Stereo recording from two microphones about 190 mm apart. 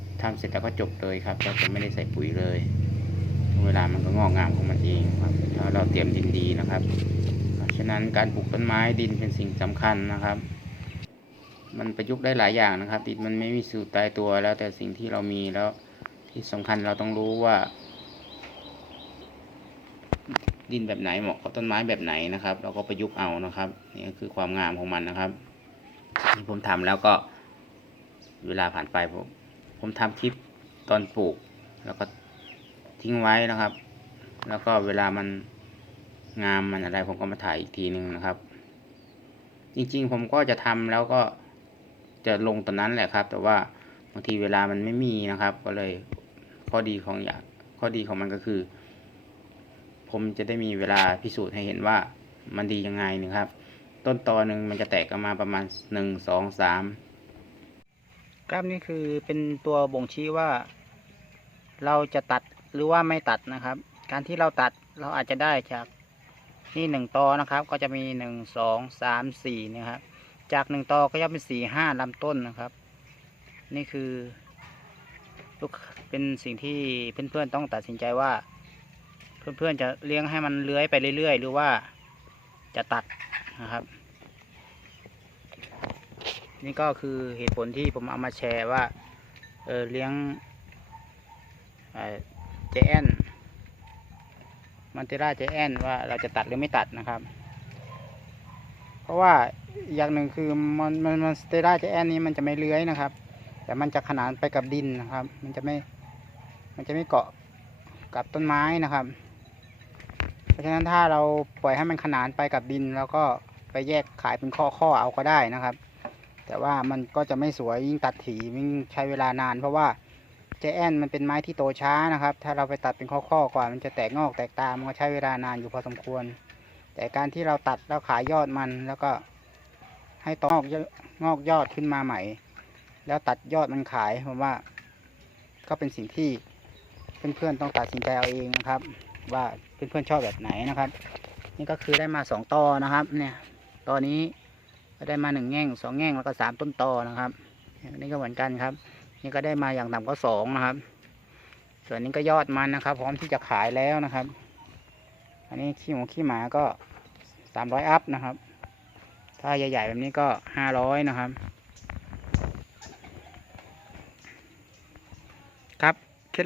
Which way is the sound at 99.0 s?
Centre (ahead or behind).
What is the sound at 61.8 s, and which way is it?
Speech, 5° right (ahead or behind).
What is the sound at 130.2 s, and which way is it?
Speech, 5° right (ahead or behind).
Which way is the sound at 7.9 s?
10° left (ahead or behind).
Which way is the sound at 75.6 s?
Centre (ahead or behind).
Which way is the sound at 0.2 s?
10° left (ahead or behind).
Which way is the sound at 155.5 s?
10° right (ahead or behind).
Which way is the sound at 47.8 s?
10° left (ahead or behind).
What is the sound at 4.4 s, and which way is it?
Speech, 10° left (ahead or behind).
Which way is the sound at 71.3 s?
5° right (ahead or behind).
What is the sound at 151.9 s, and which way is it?
Speech, centre (ahead or behind).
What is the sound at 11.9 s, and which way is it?
Speech, 10° left (ahead or behind).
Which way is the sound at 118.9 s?
5° right (ahead or behind).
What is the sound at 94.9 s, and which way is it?
Speech, 5° right (ahead or behind).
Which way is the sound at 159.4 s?
10° right (ahead or behind).